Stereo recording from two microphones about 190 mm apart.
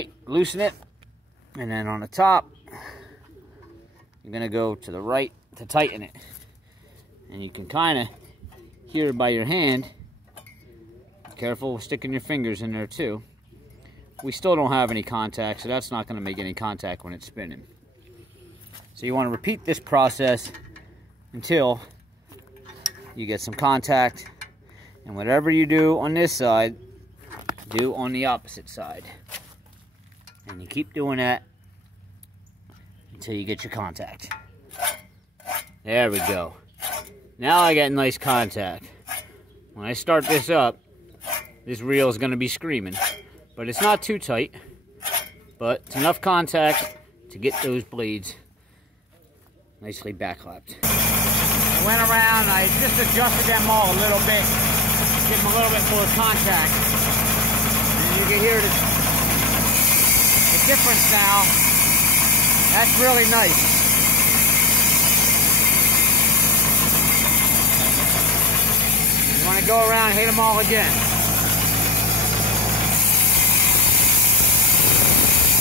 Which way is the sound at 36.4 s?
Centre (ahead or behind).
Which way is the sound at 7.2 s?
25° right (ahead or behind).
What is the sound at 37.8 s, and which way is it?
Speech, centre (ahead or behind).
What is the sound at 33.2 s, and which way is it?
Speech, 20° right (ahead or behind).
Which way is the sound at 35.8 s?
5° right (ahead or behind).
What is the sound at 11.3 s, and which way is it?
Speech, 20° right (ahead or behind).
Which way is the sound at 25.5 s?
20° right (ahead or behind).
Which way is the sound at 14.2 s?
20° right (ahead or behind).